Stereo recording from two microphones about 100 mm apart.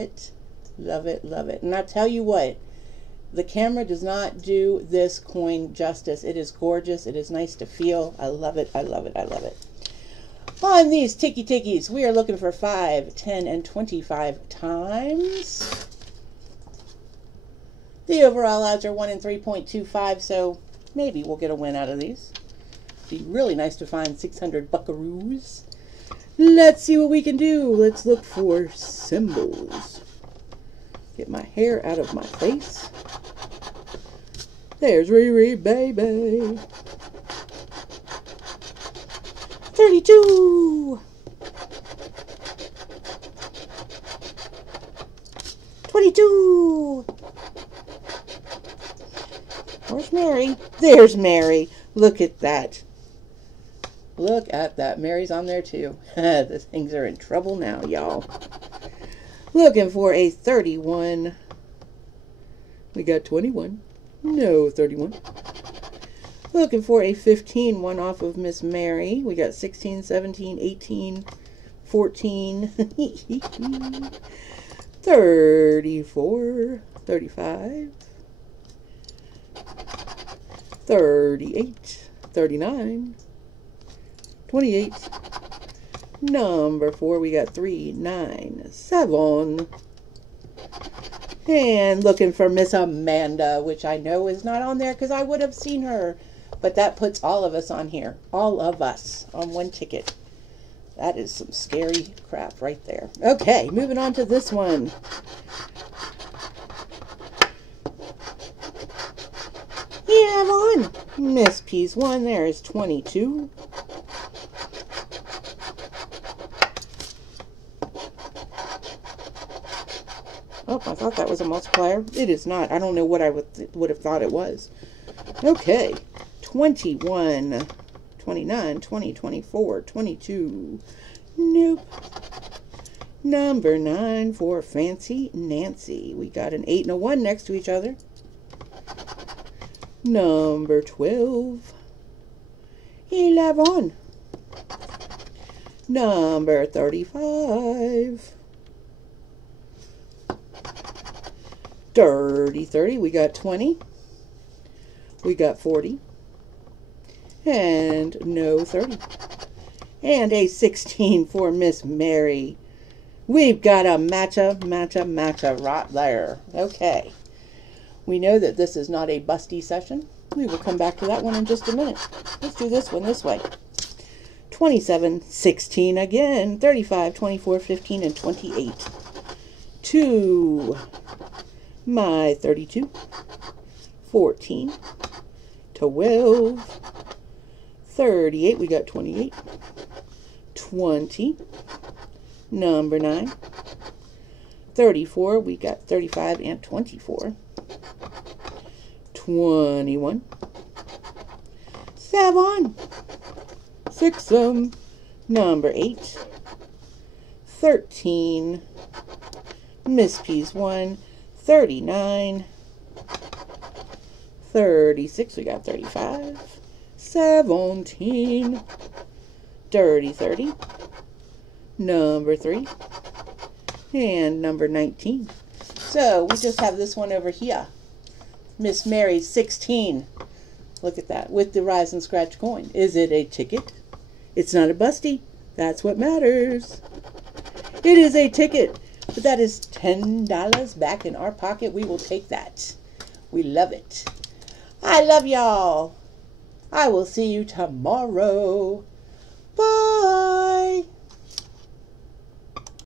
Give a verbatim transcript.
it, love it, love it. And I tell you what, the camera does not do this coin justice. It is gorgeous. It is nice to feel. I love it. I love it. I love it. On these Tiki Tikis, we are looking for five, ten, and twenty-five times. The overall odds are one in three point two five, so maybe we'll get a win out of these. Be really nice to find six hundred buckaroos. Let's see what we can do. Let's look for symbols. Get my hair out of my face. There's Riri, baby. thirty-two. twenty-two. Where's Mary? There's Mary. Look at that. Look at that. Mary's on there too. The things are in trouble now, y'all. Looking for a thirty-one. We got twenty-one. No, thirty-one. Looking for a fifteen, one off of Miss Mary. We got sixteen, seventeen, eighteen, fourteen, thirty-four, thirty-five, thirty-eight, thirty-nine, twenty-eight. Number four, we got three, nine, seven. And looking for Miss Amanda, which I know is not on there because I would have seen her. But that puts all of us on here. All of us on one ticket. That is some scary crap right there. Okay, moving on to this one. Yeah, one. Miss Piece one. There is twenty-two. Oh, I thought that was a multiplier. It is not. I don't know what I would, th would have thought it was. Okay. twenty-one, twenty-nine, twenty, twenty-four, twenty-two. Nope. Number nine for Fancy Nancy. We got an eight and a one next to each other. Number twelve. eleven. Number thirty-five. Dirty thirty. We got twenty. We got forty. And no thirty. And a sixteen for Miss Mary. We've got a matcha, matcha, matcha right there. Okay. We know that this is not a busty session. We will come back to that one in just a minute. Let's do this one this way. twenty-seven, sixteen again. thirty-five, twenty-four, fifteen, and twenty-eight. two. My thirty-two. fourteen. twelve. thirty-eight. We got twenty-eight. twenty. Number nine. thirty-four. We got thirty-five and twenty-four. twenty-one. seven. six. Um, number eight. thirteen. Miss P's one. thirty-nine. thirty-six. We got thirty-five. seventeen. Dirty thirty. Number three. And number nineteen. So we just have this one over here. Miss Mary sixteen. Look at that. With the Rise and Scratch coin. Is it a ticket? It's not a busty. That's what matters. It is a ticket. But that is ten dollars back in our pocket. We will take that. We love it. I love y'all. I will see you tomorrow. Bye.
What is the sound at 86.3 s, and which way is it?
Speech, 30° right (ahead or behind).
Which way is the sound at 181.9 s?
30° right (ahead or behind).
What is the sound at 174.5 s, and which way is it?
A woman's voice, 30° right (ahead or behind).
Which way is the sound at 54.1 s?
30° right (ahead or behind).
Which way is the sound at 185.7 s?
30° right (ahead or behind).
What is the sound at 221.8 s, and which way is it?
Speech, 30° right (ahead or behind).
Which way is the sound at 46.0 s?
30° right (ahead or behind).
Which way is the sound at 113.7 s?
10° right (ahead or behind).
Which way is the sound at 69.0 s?
30° right (ahead or behind).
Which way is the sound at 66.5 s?
30° right (ahead or behind).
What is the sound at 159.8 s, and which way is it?
Speech, 35° right (ahead or behind).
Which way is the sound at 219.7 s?
30° right (ahead or behind).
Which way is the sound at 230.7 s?
30° right (ahead or behind).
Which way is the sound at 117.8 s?
5° right (ahead or behind).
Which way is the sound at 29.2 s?
5° right (ahead or behind).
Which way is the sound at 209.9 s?
30° right (ahead or behind).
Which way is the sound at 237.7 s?
30° right (ahead or behind).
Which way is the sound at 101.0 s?
35° right (ahead or behind).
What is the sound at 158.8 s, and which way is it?
Scratch, 5° right (ahead or behind).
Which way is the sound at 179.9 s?
35° right (ahead or behind).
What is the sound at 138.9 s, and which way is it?
Scratch, 30° right (ahead or behind).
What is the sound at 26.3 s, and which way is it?
Speech, 30° right (ahead or behind).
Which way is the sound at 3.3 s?
30° right (ahead or behind).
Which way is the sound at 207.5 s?
35° right (ahead or behind).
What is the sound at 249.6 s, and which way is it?
Female singing, 30° right (ahead or behind).